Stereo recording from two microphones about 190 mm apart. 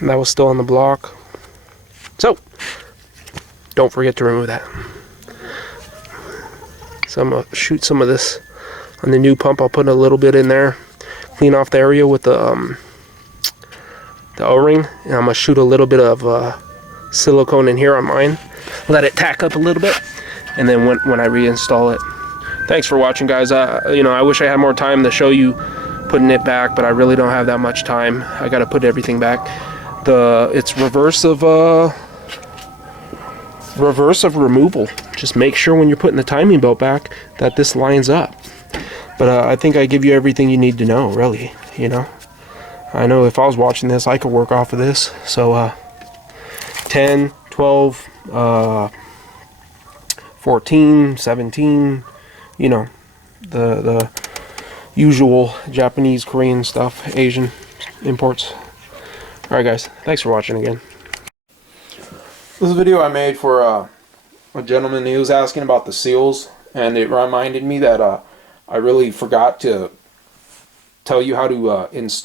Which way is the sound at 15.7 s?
Centre (ahead or behind).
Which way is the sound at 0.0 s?
Centre (ahead or behind).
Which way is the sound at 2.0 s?
Centre (ahead or behind).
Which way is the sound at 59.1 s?
Centre (ahead or behind).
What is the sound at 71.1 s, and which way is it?
Speech, 25° right (ahead or behind).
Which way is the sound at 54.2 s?
Centre (ahead or behind).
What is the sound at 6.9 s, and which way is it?
Speech, centre (ahead or behind).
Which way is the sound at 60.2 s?
10° right (ahead or behind).